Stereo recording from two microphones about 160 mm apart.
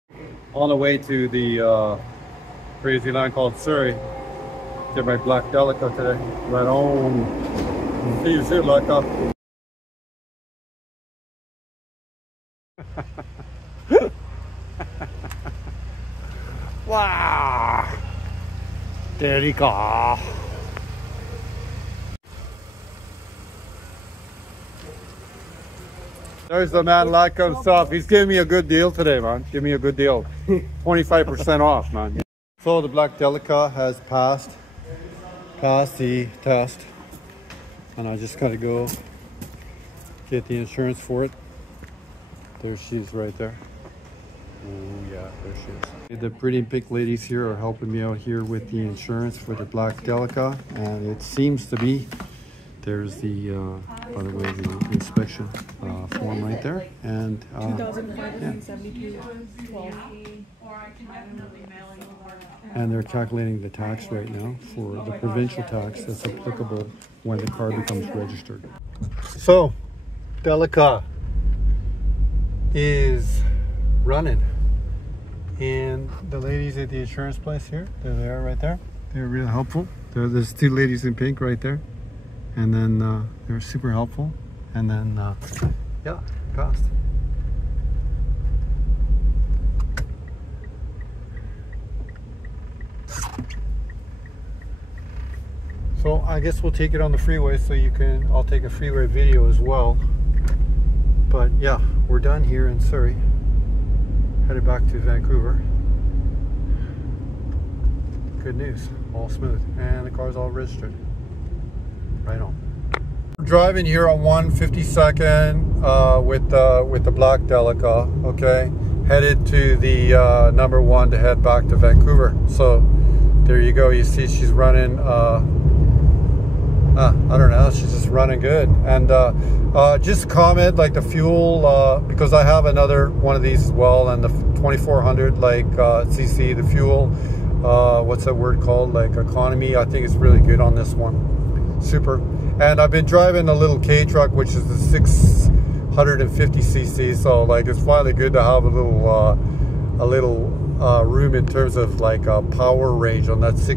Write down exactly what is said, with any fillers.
on the way to the uh, crazy land called Surrey. Get my Black Delica today. Right on. See you soon, Delica. Wow! Delica. There's the man like himself. He's giving me a good deal today, man. Give me a good deal. twenty-five percent off, man. So the Black Delica has passed, passed the test. And I just gotta go get the insurance for it. There she is right there. Oh yeah, there she is. The pretty pink ladies here are helping me out here with the insurance for the Black Delica. And it seems to be, there's the, uh, by the way, the inspection uh, form right there. And uh, two thousand five hundred seventy-two dollars and twelve cents. And they're calculating the tax right now for the provincial tax that's applicable when the car becomes registered. So, Delica is running. And the ladies at the insurance place here, they're there right there. They're really helpful. There's two ladies in pink right there. And then uh, they were super helpful. And then, uh, yeah, passed. So I guess we'll take it on the freeway so you can, I'll take a freeway video as well. But yeah, we're done here in Surrey. Headed back to Vancouver. Good news, all smooth. And the car's all registered. Right on. We're driving here on one fifty-second uh, with, uh, with the Black Delica, okay? Headed to the uh, number one to head back to Vancouver. So there you go, you see she's running, uh, uh, I don't know, she's just running good. And uh, uh, just comment like the fuel, uh, because I have another one of these as well, and the twenty-four hundred like uh, C C, the fuel, uh, what's that word called, like economy, I think it's really good on this one. Super. And I've been driving a little K truck, which is the six hundred fifty C C, so like it's finally good to have a little uh, a little uh, room in terms of like uh, power range on that six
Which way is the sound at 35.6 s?
55° left (ahead or behind).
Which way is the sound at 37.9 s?
45° left (ahead or behind).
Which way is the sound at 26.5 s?
20° right (ahead or behind).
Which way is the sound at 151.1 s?
20° left (ahead or behind).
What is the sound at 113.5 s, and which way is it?
Speech, 10° left (ahead or behind).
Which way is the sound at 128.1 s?
10° left (ahead or behind).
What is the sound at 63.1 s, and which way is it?
Speech, 35° left (ahead or behind).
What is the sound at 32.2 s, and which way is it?
A man's voice, 10° left (ahead or behind).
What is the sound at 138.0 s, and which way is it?
Speech, 20° left (ahead or behind).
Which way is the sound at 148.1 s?
25° left (ahead or behind).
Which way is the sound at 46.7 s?
15° left (ahead or behind).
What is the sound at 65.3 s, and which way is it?
Speech, 40° left (ahead or behind).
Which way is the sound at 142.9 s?
20° left (ahead or behind).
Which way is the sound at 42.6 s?
30° left (ahead or behind).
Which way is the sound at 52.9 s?
5° right (ahead or behind).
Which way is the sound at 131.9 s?
15° left (ahead or behind).